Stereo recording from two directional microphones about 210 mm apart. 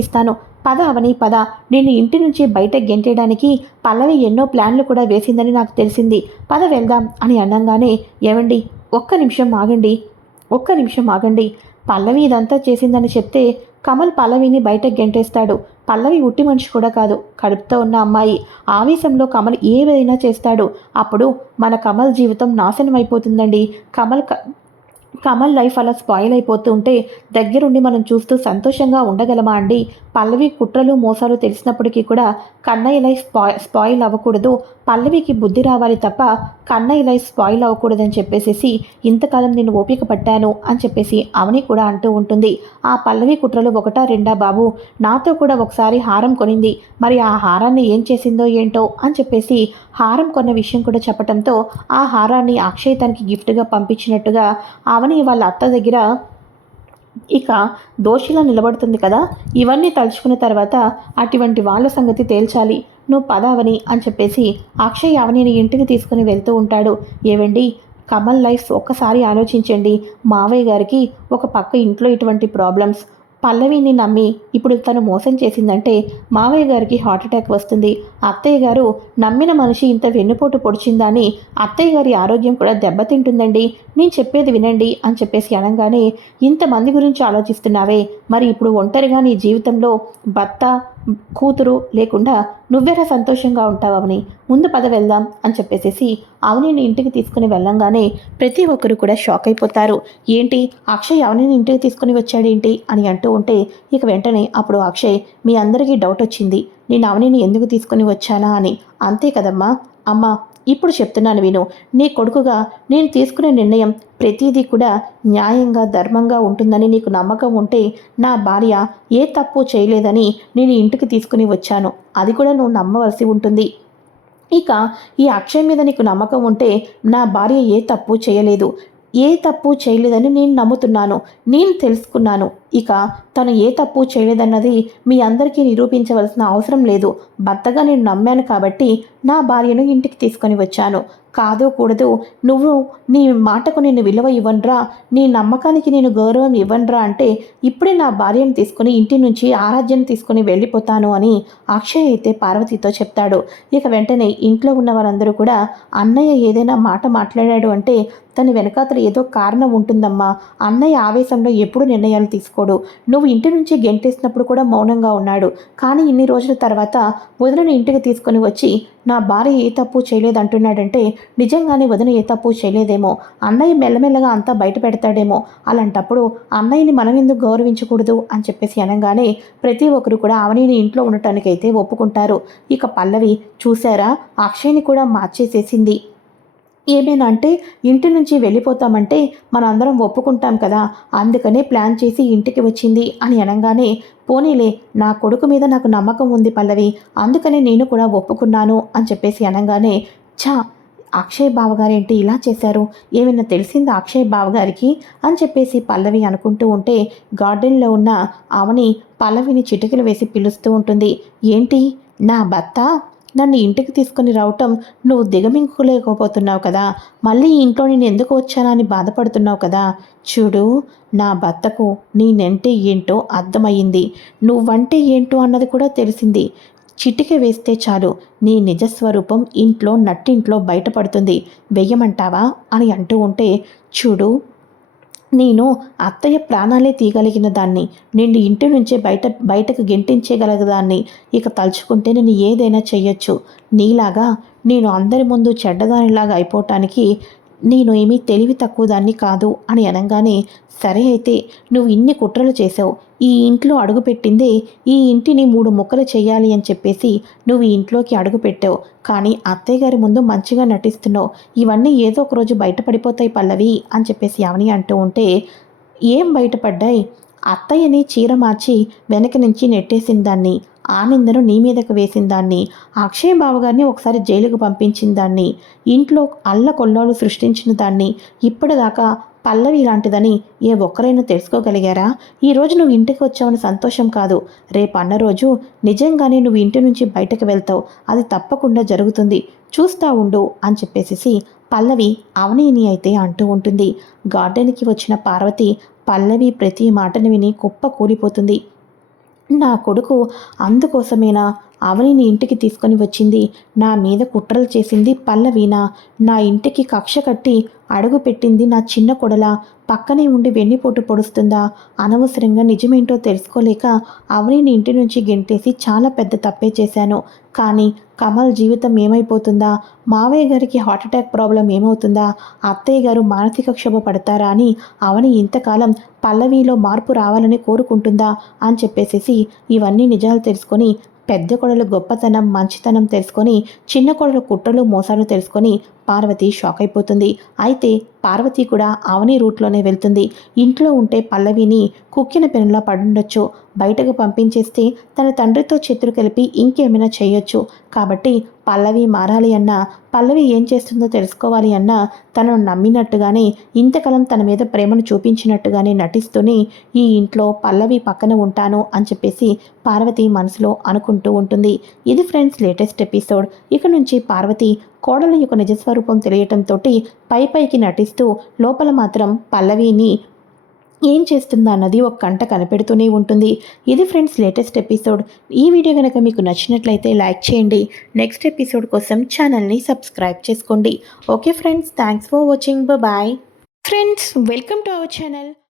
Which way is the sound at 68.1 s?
35° right (ahead or behind).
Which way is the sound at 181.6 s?
25° left (ahead or behind).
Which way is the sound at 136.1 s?
25° left (ahead or behind).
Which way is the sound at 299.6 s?
30° left (ahead or behind).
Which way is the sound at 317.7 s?
30° left (ahead or behind).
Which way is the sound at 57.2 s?
30° right (ahead or behind).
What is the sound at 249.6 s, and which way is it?
A woman's voice, 30° left (ahead or behind).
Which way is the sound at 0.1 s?
30° right (ahead or behind).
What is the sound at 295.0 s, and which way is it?
Speech, 30° left (ahead or behind).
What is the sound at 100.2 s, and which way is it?
Speech, 35° left (ahead or behind).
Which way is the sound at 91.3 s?
30° right (ahead or behind).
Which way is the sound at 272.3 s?
30° left (ahead or behind).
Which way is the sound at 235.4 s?
30° left (ahead or behind).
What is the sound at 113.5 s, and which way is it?
A woman's voice, 30° left (ahead or behind).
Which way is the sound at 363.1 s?
30° left (ahead or behind).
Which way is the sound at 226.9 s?
30° left (ahead or behind).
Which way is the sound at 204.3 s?
25° left (ahead or behind).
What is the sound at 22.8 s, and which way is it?
A woman's voice, 30° right (ahead or behind).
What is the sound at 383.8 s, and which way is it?
A woman's voice, 35° left (ahead or behind).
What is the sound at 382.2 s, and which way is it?
Speech, 15° right (ahead or behind).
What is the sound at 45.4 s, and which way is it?
A woman's voice, 30° right (ahead or behind).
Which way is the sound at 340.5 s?
30° left (ahead or behind).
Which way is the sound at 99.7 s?
Centre (ahead or behind).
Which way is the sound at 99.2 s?
15° right (ahead or behind).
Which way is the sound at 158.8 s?
25° left (ahead or behind).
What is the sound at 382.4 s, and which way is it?
Speech, 5° left (ahead or behind).